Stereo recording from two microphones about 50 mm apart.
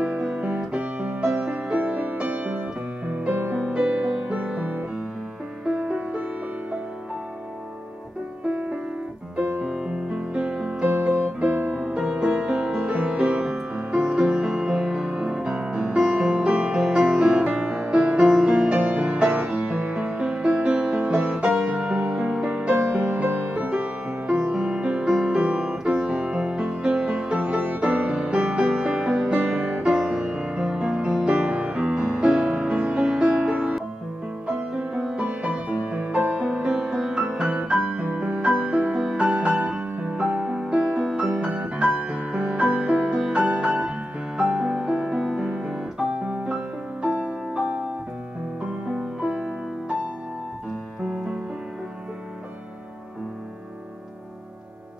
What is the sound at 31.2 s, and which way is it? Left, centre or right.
Music, right.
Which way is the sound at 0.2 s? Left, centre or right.
Centre.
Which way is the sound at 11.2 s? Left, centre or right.
Right.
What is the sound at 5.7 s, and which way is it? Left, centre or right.
Music, right.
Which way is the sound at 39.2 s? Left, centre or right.
Centre.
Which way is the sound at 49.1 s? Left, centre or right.
Right.